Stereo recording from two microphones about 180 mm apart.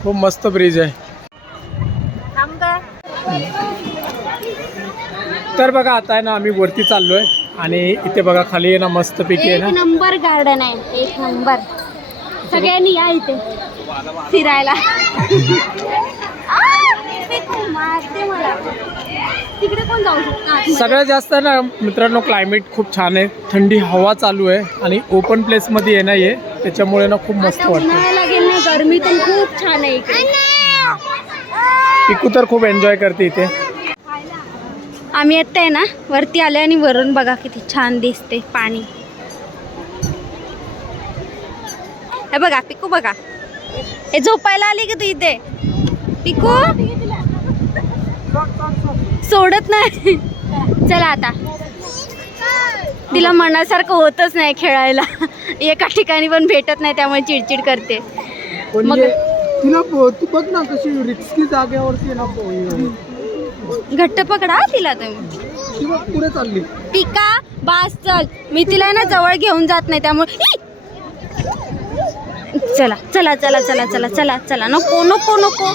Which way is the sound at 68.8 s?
15° right (ahead or behind).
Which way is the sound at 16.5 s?
10° right (ahead or behind).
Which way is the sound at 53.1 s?
10° right (ahead or behind).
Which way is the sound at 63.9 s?
20° right (ahead or behind).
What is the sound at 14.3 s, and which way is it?
A child's voice, 5° left (ahead or behind).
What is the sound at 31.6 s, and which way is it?
Run, 15° right (ahead or behind).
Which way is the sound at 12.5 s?
30° left (ahead or behind).